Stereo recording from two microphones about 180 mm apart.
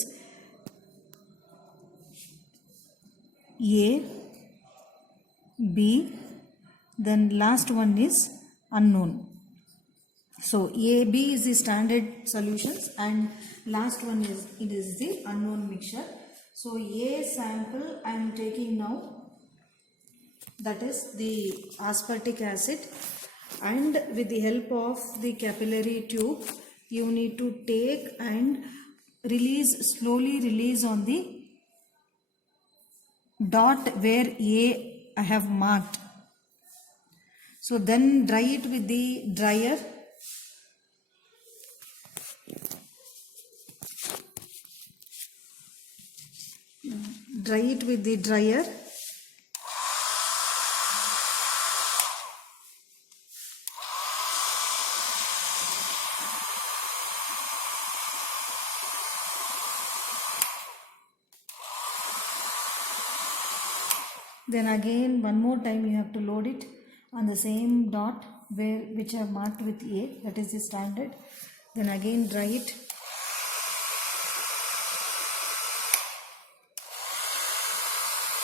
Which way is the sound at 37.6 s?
50° left (ahead or behind).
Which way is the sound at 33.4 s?
55° left (ahead or behind).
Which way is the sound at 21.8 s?
45° left (ahead or behind).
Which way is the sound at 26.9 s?
45° left (ahead or behind).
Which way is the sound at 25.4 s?
55° left (ahead or behind).